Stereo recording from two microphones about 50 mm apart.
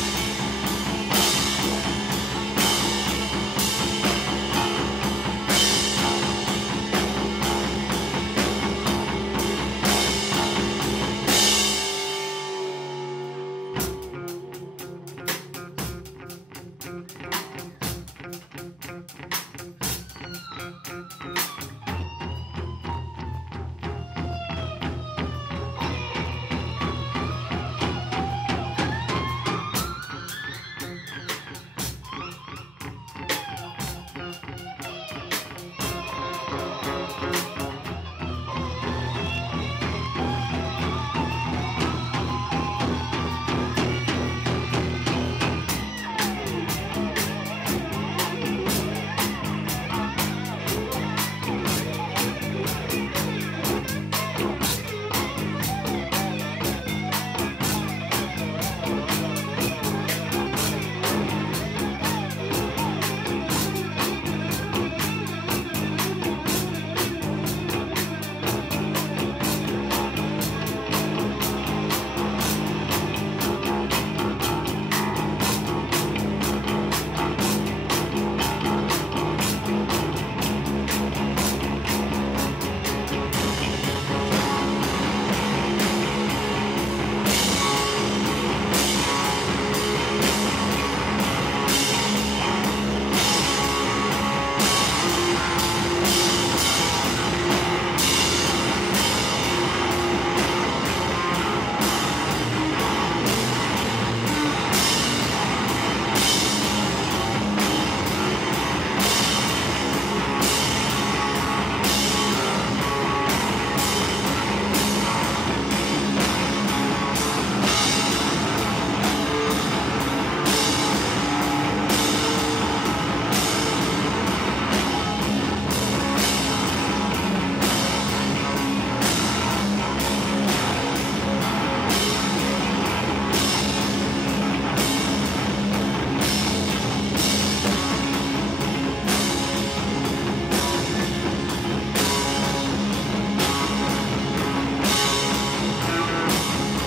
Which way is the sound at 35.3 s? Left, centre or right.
Centre.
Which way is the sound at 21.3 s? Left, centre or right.
Centre.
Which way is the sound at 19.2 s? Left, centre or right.
Right.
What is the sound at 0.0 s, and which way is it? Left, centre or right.
Music, centre.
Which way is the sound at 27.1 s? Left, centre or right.
Centre.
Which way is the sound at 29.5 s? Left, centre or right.
Centre.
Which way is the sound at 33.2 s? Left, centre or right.
Centre.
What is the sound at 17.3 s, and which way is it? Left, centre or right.
Music, centre.